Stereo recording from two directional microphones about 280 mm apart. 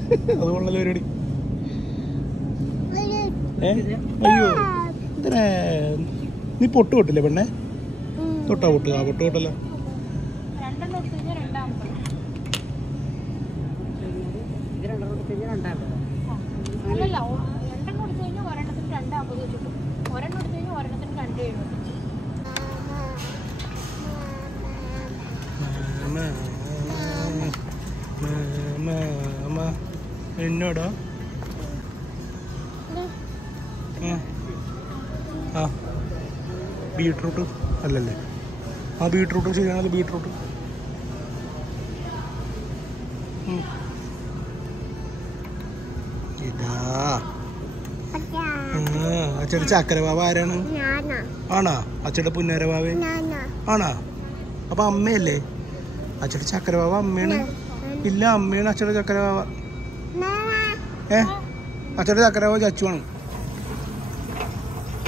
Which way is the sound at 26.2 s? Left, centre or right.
Centre.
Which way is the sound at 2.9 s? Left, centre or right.
Left.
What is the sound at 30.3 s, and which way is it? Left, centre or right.
Speech, centre.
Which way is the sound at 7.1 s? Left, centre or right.
Centre.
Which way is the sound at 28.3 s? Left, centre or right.
Centre.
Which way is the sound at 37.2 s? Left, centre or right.
Centre.